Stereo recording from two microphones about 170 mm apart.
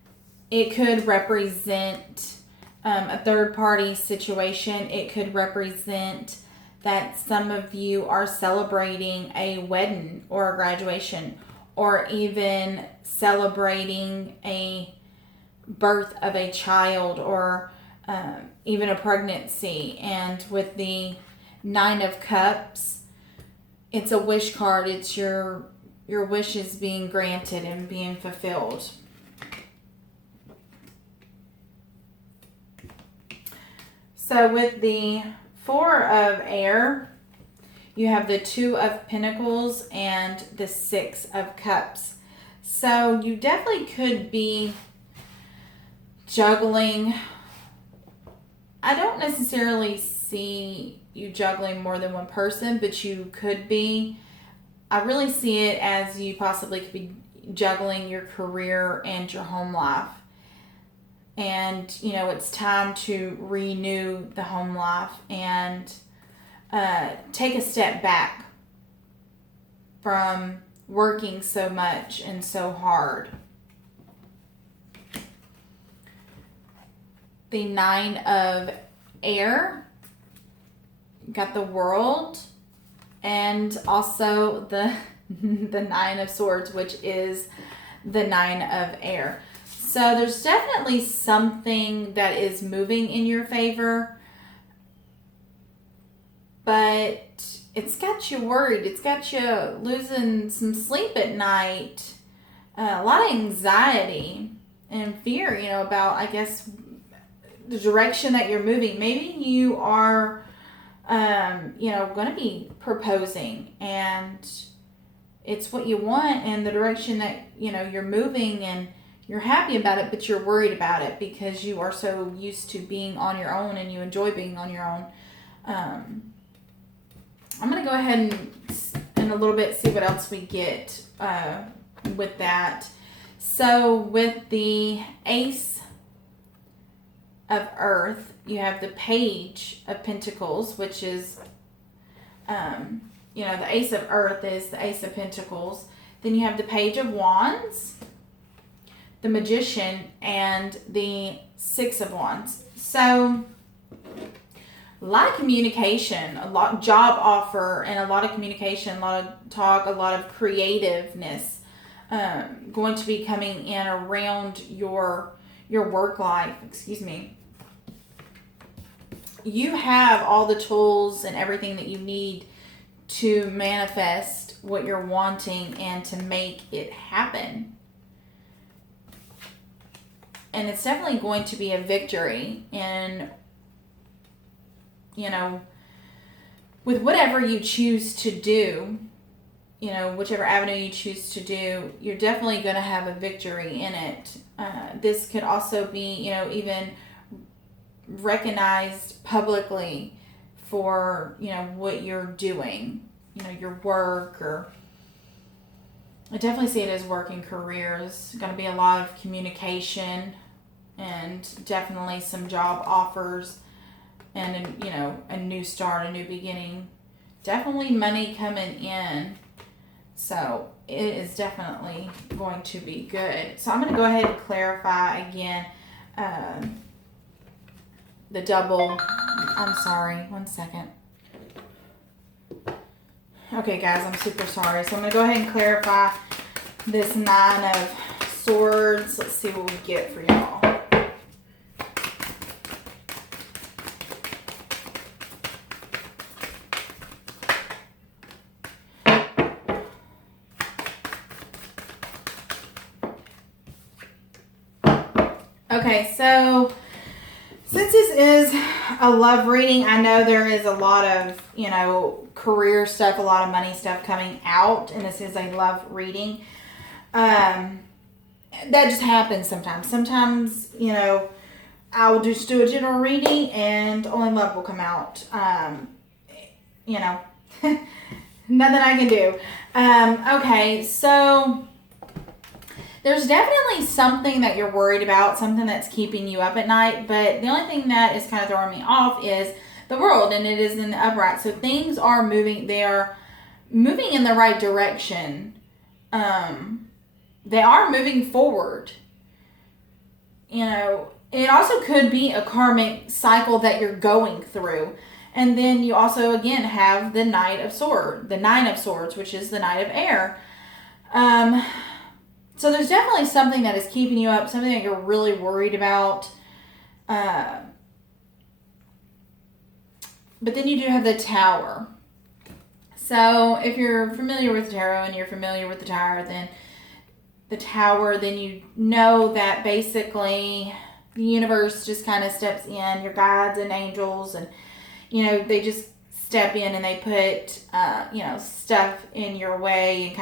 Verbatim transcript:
It could represent um, a third-party situation. It could represent that some of you are celebrating a wedding or a graduation, or even celebrating a birth of a child, or um, even a pregnancy. And with the Nine of Cups, it's a wish card. It's your your wishes being granted and being fulfilled. So with the Four of Air, you have the Two of Pentacles and the Six of Cups. So you definitely could be juggling. I don't necessarily see you juggling more than one person, but you could be. I really see it as you possibly could be juggling your career and your home life. And, you know, it's time to renew the home life and uh, take a step back from working so much and so hard. The Nine of Air, got the World, and also the, the Nine of Swords, which is the Nine of Air. So there's definitely something that is moving in your favor, but it's got you worried. It's got you losing some sleep at night, uh, a lot of anxiety and fear, you know, about, I guess, the direction that you're moving. Maybe you are, um, you know, going to be proposing, and it's what you want and the direction that, you know, you're moving, and you're happy about it, but you're worried about it because you are so used to being on your own and you enjoy being on your own. Um, I'm going to go ahead and in a little bit see what else we get uh, with that. So with the Ace of Earth, you have the Page of Pentacles, which is, um, you know, the Ace of Earth is the Ace of Pentacles. Then you have the Page of Wands, the Magician, and the Six of Wands. So a lot of communication, a lot of job offer, and a lot of communication, a lot of talk, a lot of creativeness um, going to be coming in around your your work life. Excuse me. You have all the tools and everything that you need to manifest what you're wanting and to make it happen. And it's definitely going to be a victory in you know, with whatever you choose to do, you know, whichever avenue you choose to do, you're definitely going to have a victory in it. Uh, this could also be, you know, even recognized publicly for, you know, what you're doing, you know, your work, or I definitely see it as work and careers. Going to be a lot of communication and definitely some job offers and, you know, a new start, a new beginning. Definitely money coming in. So it is definitely going to be good. So I'm going to go ahead and clarify again um, the double. I'm sorry. One second. Okay, guys, I'm super sorry. So I'm going to go ahead and clarify this Nine of Swords. Let's see what we get for y'all. Okay, so since this is a love reading, I know there is a lot of, you know, career stuff, a lot of money stuff coming out, and this is a love reading. Um, that just happens sometimes. Sometimes, you know, I will just do a general reading and only love will come out. Um, you know, nothing I can do. Um, okay, so there's definitely something that you're worried about, something that's keeping you up at night, but the only thing that is kind of throwing me off is the world, and it is in the upright. So things are moving, they are moving in the right direction. Um, they are moving forward. You know, it also could be a karmic cycle that you're going through. And then you also, again, have the Knight of Swords, the Nine of Swords, which is the Knight of Air. Um... So there's definitely something that is keeping you up, something that you're really worried about. Uh, but then you do have the Tower. So if you're familiar with tarot and you're familiar with the Tower, then the Tower, then you know that basically the universe just kind of steps in, your guides and angels, and, you know, they just step in and they put, uh, you know, stuff in your way and kind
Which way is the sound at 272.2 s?
30° left (ahead or behind).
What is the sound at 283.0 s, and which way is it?
A woman's voice, 25° left (ahead or behind).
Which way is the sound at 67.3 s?
25° left (ahead or behind).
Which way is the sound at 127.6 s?
20° left (ahead or behind).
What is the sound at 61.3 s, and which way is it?
Speech, 25° left (ahead or behind).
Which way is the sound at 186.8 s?
30° left (ahead or behind).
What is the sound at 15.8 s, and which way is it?
A woman's voice, 30° left (ahead or behind).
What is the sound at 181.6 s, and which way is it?
Speech, 25° left (ahead or behind).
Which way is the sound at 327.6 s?
25° left (ahead or behind).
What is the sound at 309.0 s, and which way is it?
A woman's voice, 30° left (ahead or behind).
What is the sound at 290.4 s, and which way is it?
A woman's voice, 25° left (ahead or behind).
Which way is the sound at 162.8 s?
25° left (ahead or behind).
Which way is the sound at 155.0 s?
25° left (ahead or behind).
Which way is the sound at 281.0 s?
30° left (ahead or behind).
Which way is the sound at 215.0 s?
20° left (ahead or behind).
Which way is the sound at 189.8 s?
25° left (ahead or behind).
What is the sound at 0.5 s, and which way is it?
A woman's voice, 30° left (ahead or behind).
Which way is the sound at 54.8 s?
25° left (ahead or behind).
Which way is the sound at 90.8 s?
25° left (ahead or behind).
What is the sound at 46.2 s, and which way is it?
A woman's voice, 30° left (ahead or behind).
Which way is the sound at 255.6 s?
25° left (ahead or behind).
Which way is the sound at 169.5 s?
30° left (ahead or behind).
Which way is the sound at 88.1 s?
25° left (ahead or behind).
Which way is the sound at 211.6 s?
30° left (ahead or behind).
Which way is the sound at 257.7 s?
30° left (ahead or behind).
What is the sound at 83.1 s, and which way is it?
Speech, 25° left (ahead or behind).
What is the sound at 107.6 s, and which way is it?
Speech, 25° left (ahead or behind).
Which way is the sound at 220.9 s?
25° left (ahead or behind).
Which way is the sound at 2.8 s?
30° left (ahead or behind).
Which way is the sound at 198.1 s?
25° left (ahead or behind).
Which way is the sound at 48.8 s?
25° left (ahead or behind).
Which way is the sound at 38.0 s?
30° left (ahead or behind).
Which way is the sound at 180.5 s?
30° left (ahead or behind).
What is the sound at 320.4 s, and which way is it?
A woman's voice, 25° left (ahead or behind).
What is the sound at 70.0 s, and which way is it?
Speech, 25° left (ahead or behind).